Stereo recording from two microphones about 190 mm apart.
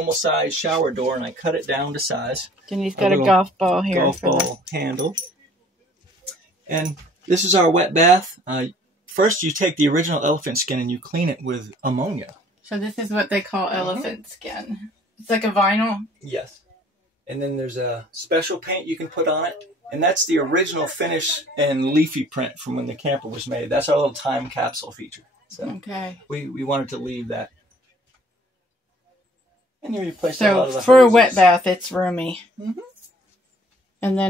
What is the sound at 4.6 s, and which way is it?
Speech, 55° right (ahead or behind).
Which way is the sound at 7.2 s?
40° right (ahead or behind).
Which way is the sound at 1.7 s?
55° right (ahead or behind).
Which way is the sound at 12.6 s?
5° right (ahead or behind).